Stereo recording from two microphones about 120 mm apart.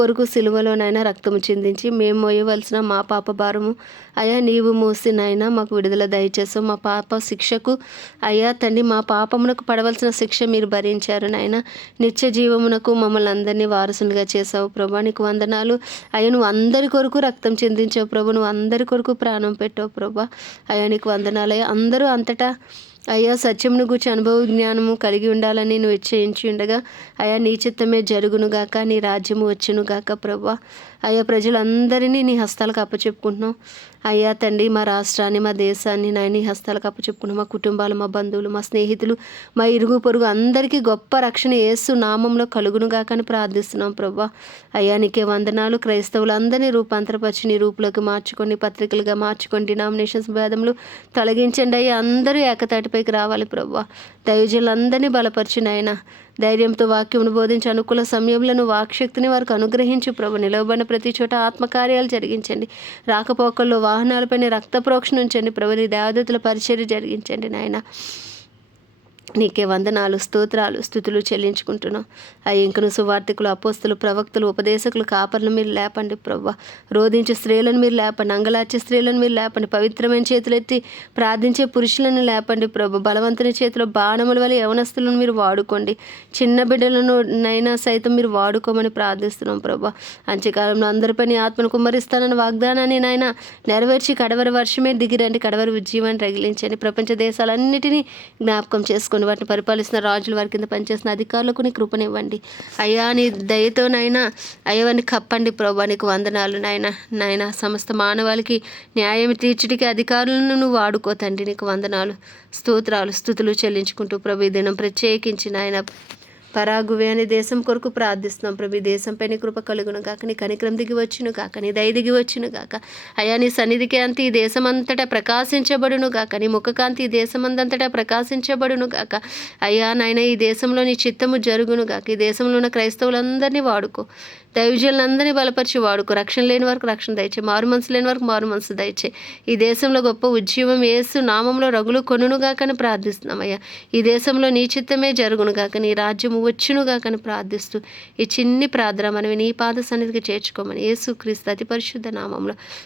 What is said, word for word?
కొరకు సిలువలోనైనా రక్తము చిందించి మేము మోయవలసిన మా పాప భారము అయ్యా నీవు మోసినైనా మాకు విడుదల దయచేసావు. మా పాప శిక్షకు అయ్యా తండ్రి మా పాపమునకు పడవలసిన శిక్ష మీరు భరించారు నాయన. నిత్య జీవమునకు మమ్మల్ని అందరినీ వారసునిగా చేసావు ప్రభా. నీకు వందనాలు అయ్యా. నువ్వు అందరి కొరకు రక్తం చిందించావు ప్రభు. నువ్వు అందరి కొరకు ప్రాణం పెట్టావు ప్రభా. అయ్యా నీకు వందనాలు అయ్యా. అందరూ అంతటా అయ్యా సత్యమును గూర్చి అనుభవ జ్ఞానము కలిగి ఉండాలని నువ్వు నిశ్చయించి ఉండగా అయ్యా నీ చిత్తమే జరుగునుగాక, నీ రాజ్యము వచ్చునుగాక ప్రభా. అయ్యా ప్రజలందరినీ నీ హస్తాలకు అప్పచెప్పుకుంటున్నాం అయ్యా తండ్రి. మా రాష్ట్రాన్ని మా దేశాన్ని నాయన నీ హస్తాలకు అప్పచెప్పుకున్నాం. మా కుటుంబాలు మా బంధువులు మా స్నేహితులు మా ఇరుగు పొరుగు అందరికీ గొప్ప రక్షణ యేసు నామంలో కలుగునుగాక అని ప్రార్థిస్తున్నాం ప్రభా. అయ్యా నీకే వందనాలు. క్రైస్తవులందరినీ రూపాంతరపరిచి నీ రూపులోకి మార్చుకోండి, పత్రికలుగా మార్చుకోండి, డినామినేషన్స్ భేదములు తొలగించండి అయ్యా. అందరూ ఏకతాటిపైకి రావాలి ప్రభా. దైవజనులందరినీ బలపరిచిన ఆయన ధైర్యంతో వాక్యమును బోధించి అనుకూల సమయంలో వాక్శక్తిని వారికి అనుగ్రహించు ప్రభు. నిలవబడిన ప్రతి చోట ఆత్మకార్యాలు జరిగించండి. రాకపోకల్లో వాహనాలపైన రక్త ప్రోక్షణ ఉంచండి ప్రభు. నీ దేవదూతల పరిచర్య జరిగించండి నాయన. నీకే వందనాలు స్తోత్రాలు స్తుతులు చెల్లించుకుంటున్నాం అయ్యా. ఇంకను సువార్తికులు అపోస్తులు ప్రవక్తలు ఉపదేశకులు కాపర్లను మీరు లేపండి ప్రభా. రోధించే స్త్రీలను మీరు లేపండి, అంగలార్చే స్త్రీలను మీరు లేపండి, పవిత్రమైన చేతులెత్తి ప్రార్థించే పురుషులను లేపండి ప్రభు. బలవంతుని చేతిలో బాణముల వల్ల యవనస్తులను మీరు వాడుకోండి. చిన్న బిడ్డలను నైనా సైతం మీరు వాడుకోమని ప్రార్థిస్తున్నాం ప్రభా. అంత్యకాలంలో అందరిపైన ఆత్మను కుమ్మరిస్తానని వాగ్దానాన్ని నాయన నెరవేర్చి కడవరి వర్షమే దిగిరండి, కడవరి ఉజ్జీవాన్ని రగిలించండి. ప్రపంచ దేశాలన్నిటినీ జ్ఞాపకం చేసుకొని వాటిని పరిపాలిస్తున్న రాజులు వారి కింద పనిచేసిన అధికారులకు నీ కృపనివ్వండి అయ్యా. నీ దయతో నాయనా అయ్యవన్నీ కప్పండి ప్రభా. నీకు వందనాలు నాయన. నాయన సమస్త మానవాళికి న్యాయం తీర్చుటికి అధికారులను నువ్వు వాడుకో తండ్రి. నీకు వందనాలు స్తోత్రాలు స్తుతులు చెల్లించుకుంటూ ప్రభు ఈ దినం ప్రత్యేకించి నాయన పరాగువే అనే దేశం కొరకు ప్రార్థిస్తున్నాం ప్రభు. ఈ దేశంపై నీ కృప కలుగును కాక, నీ కనికరం దిగి వచ్చును కాక, నీ దయ దిగి వచ్చును కాక అయ్యా. నీ సన్నిధికి అంతా ఈ దేశమంతటా ప్రకాశించబడును కాక, నీ ముఖకాంతి ఈ దేశమంతటా ప్రకాశించబడును కాక అయ్యా. నాయన ఈ దేశంలో నీ చిత్తము జరుగును కాక. ఈ దేశంలో ఉన్న క్రైస్తవులందరినీ వాడుకో, దైవజనులందరినీ బలపరిచి వాడుకో. రక్షణ లేని వారికి రక్షణ దయచే, మారు మనసు లేని వారికి మారు మనసు దయచే. ఈ దేశంలో గొప్ప ఉజ్జీవం యేసు నామంలో రగులు కొనుగాకని ప్రార్థిస్తున్నాం అయ్యా. ఈ దేశంలో నీ చిత్తమే జరుగును కాక, నీ రాజ్యము వచ్చునుగాకని ప్రార్థిస్తూ ఈ చిన్ని ప్రార్థన మనవి నీ పాద సన్నిధికి చేర్చుకోమని యేసు క్రీస్తు అతి పరిశుద్ధ నామంలో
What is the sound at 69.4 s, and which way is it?
Speech, 20° right (ahead or behind).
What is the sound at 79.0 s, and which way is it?
Speech, 30° right (ahead or behind).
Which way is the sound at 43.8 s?
20° right (ahead or behind).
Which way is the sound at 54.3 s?
25° right (ahead or behind).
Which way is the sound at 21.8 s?
25° right (ahead or behind).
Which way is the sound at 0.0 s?
25° right (ahead or behind).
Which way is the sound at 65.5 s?
15° right (ahead or behind).